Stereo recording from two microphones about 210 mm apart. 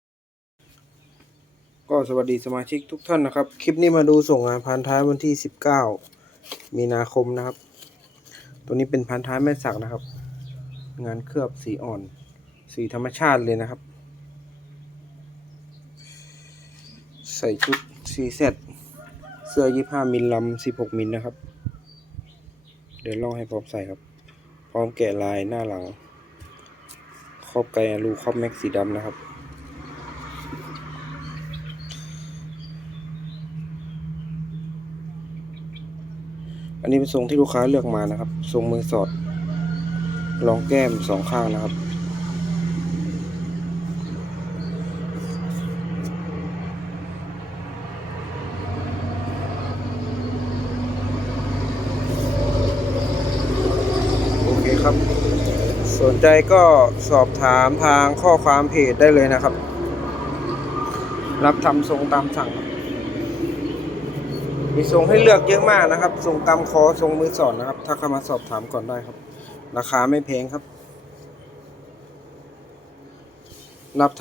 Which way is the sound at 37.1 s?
5° right (ahead or behind).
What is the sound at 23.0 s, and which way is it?
Speech, 5° right (ahead or behind).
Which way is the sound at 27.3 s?
10° right (ahead or behind).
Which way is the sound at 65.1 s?
5° left (ahead or behind).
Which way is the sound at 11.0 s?
5° left (ahead or behind).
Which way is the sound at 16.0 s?
15° left (ahead or behind).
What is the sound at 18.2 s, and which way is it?
Speech, centre (ahead or behind).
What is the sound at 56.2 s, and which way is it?
Speech, 5° left (ahead or behind).